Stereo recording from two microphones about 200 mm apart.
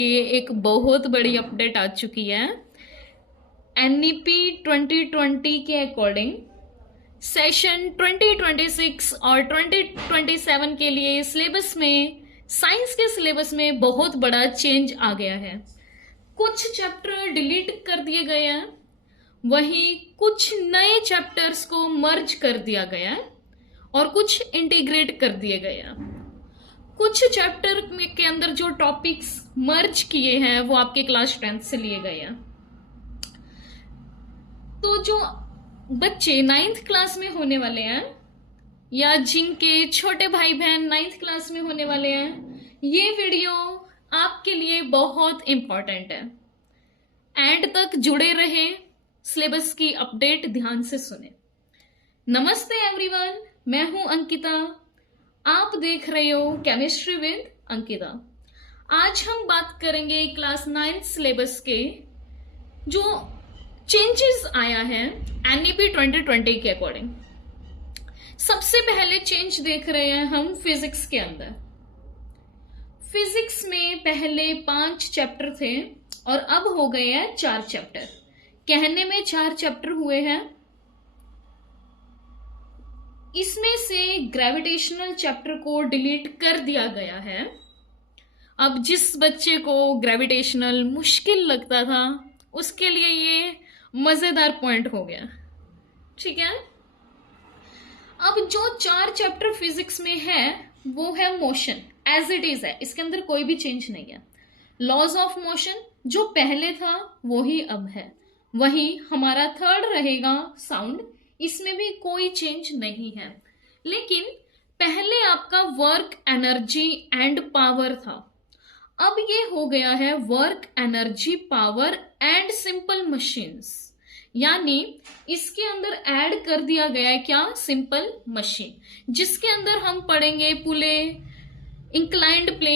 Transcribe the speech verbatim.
ये एक बहुत बड़ी अपडेट आ चुकी है। N E P twenty twenty के according session twenty twenty six और ट्वेंटी ट्वेंटी सेवन के लिए सिलेबस में, साइंस के सिलेबस में बहुत बड़ा चेंज आ गया है। कुछ चैप्टर डिलीट कर दिए गए हैं, वहीं कुछ नए चैप्टर्स को मर्ज कर दिया गया है और कुछ इंटीग्रेट कर दिए गए हैं। कुछ चैप्टर के अंदर जो टॉपिक्स मर्ज किए हैं वो आपके क्लास टेंथ से लिए गए हैं। तो जो बच्चे नाइन्थ क्लास में होने वाले हैं या जिनके छोटे भाई बहन नाइन्थ क्लास में होने वाले हैं, ये वीडियो आपके लिए बहुत इंपॉर्टेंट है। एंड तक जुड़े रहें, सिलेबस की अपडेट ध्यान से सुने। नमस्ते एवरीवन, मैं हूं अंकिता, आप देख रहे हो केमिस्ट्री विद अंकिता। आज हम बात करेंगे क्लास नाइन्थ सिलेबस के जो चेंजेस आया है N E P twenty twenty के अकॉर्डिंग। सबसे पहले चेंज देख रहे हैं हम फिजिक्स के अंदर। फिजिक्स में पहले पांच चैप्टर थे और अब हो गए हैं चार चैप्टर। कहने में चार चैप्टर हुए हैं, इसमें से ग्रेविटेशनल चैप्टर को डिलीट कर दिया गया है। अब जिस बच्चे को ग्रेविटेशनल मुश्किल लगता था उसके लिए ये मजेदार पॉइंट हो गया, ठीक है। अब जो चार चैप्टर फिजिक्स में है वो है मोशन, एज इट इज है, इसके अंदर कोई भी चेंज नहीं है। लॉज ऑफ मोशन जो पहले था वो ही अब है। वही हमारा थर्ड रहेगा साउंड, इसमें भी कोई चेंज नहीं है। लेकिन पहले आपका वर्क, एनर्जी एंड पावर था, अब ये हो गया है work, energy, power and simple machines. यानी इसके अंदर ऐड कर दिया गया है क्या, सिंपल मशीन, जिसके अंदर हम पढ़ेंगे पुले, इंक्लाइंड प्लेन,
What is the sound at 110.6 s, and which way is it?
A woman's voice, 40° left (ahead or behind).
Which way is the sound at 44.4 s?
60° left (ahead or behind).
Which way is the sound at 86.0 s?
60° left (ahead or behind).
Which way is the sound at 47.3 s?
60° left (ahead or behind).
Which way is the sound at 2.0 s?
60° left (ahead or behind).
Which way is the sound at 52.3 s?
55° left (ahead or behind).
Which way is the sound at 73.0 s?
45° left (ahead or behind).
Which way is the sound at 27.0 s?
60° left (ahead or behind).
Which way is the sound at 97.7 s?
50° left (ahead or behind).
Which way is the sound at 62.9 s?
60° left (ahead or behind).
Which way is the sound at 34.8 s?
50° left (ahead or behind).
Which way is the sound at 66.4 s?
60° left (ahead or behind).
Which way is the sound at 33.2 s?
50° left (ahead or behind).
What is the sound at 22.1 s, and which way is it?
A woman's voice, 60° left (ahead or behind).